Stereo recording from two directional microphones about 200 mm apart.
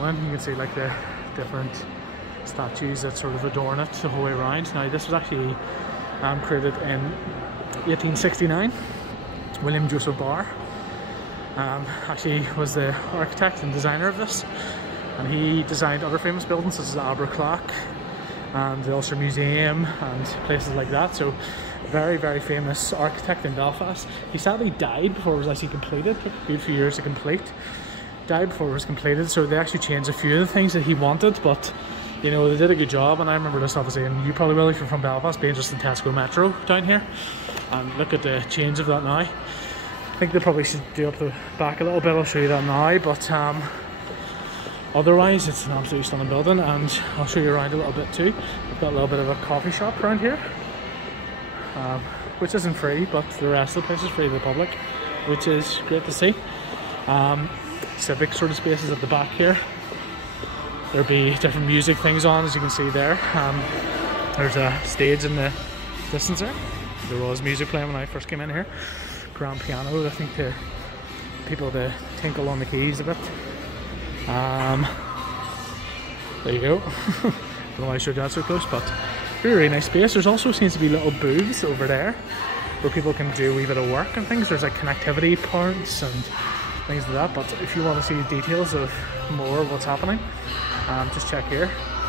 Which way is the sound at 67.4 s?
5° right (ahead or behind).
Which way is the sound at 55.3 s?
35° right (ahead or behind).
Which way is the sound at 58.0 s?
25° right (ahead or behind).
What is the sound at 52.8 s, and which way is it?
Speech, 20° right (ahead or behind).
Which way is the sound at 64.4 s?
10° right (ahead or behind).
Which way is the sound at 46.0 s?
35° right (ahead or behind).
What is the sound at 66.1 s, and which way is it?
Speech, 25° right (ahead or behind).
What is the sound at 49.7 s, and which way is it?
Speech, 15° right (ahead or behind).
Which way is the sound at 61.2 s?
30° right (ahead or behind).